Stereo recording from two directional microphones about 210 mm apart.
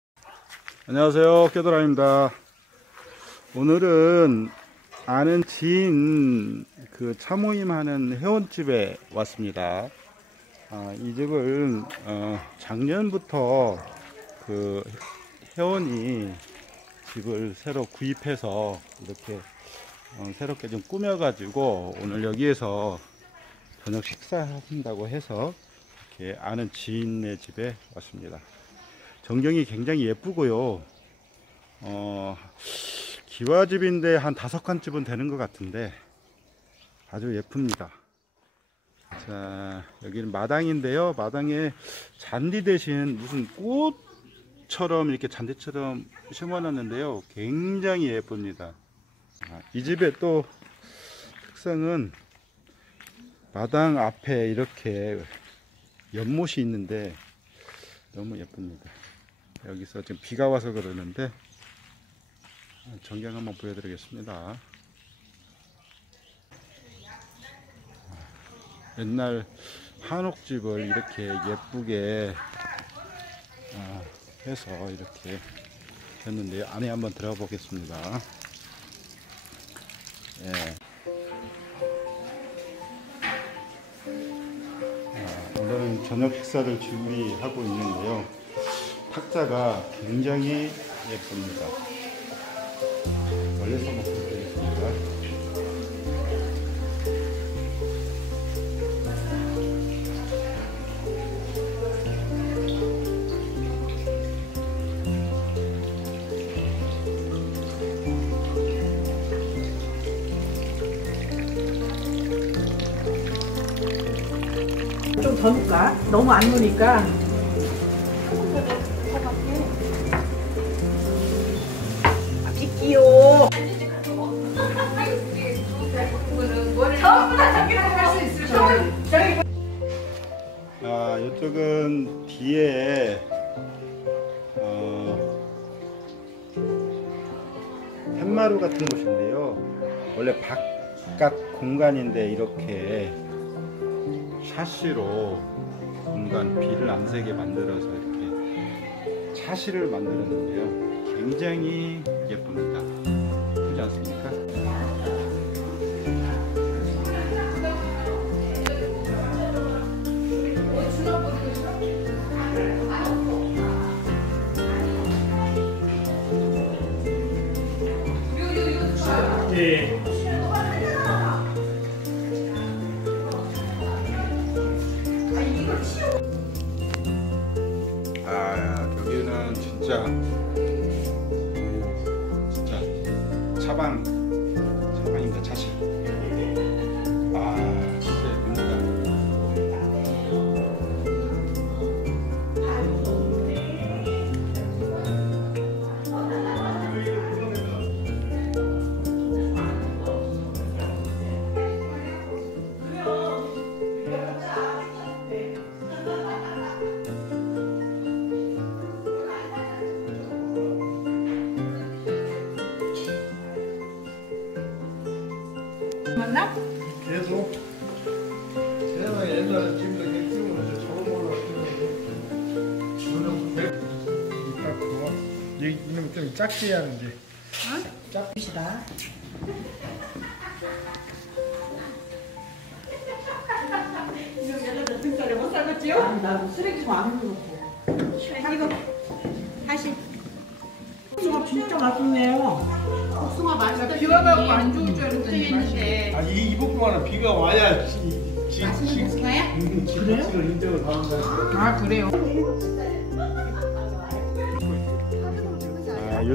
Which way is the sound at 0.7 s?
5° right (ahead or behind).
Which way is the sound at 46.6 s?
5° right (ahead or behind).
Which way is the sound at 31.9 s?
5° left (ahead or behind).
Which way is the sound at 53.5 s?
5° right (ahead or behind).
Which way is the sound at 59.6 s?
5° right (ahead or behind).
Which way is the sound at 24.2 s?
20° left (ahead or behind).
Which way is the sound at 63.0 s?
Centre (ahead or behind).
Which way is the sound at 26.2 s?
5° left (ahead or behind).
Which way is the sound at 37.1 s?
10° right (ahead or behind).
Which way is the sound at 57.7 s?
5° right (ahead or behind).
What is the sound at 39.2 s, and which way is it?
Speech, 5° right (ahead or behind).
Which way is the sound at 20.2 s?
10° right (ahead or behind).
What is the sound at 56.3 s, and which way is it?
Speech, centre (ahead or behind).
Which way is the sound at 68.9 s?
5° right (ahead or behind).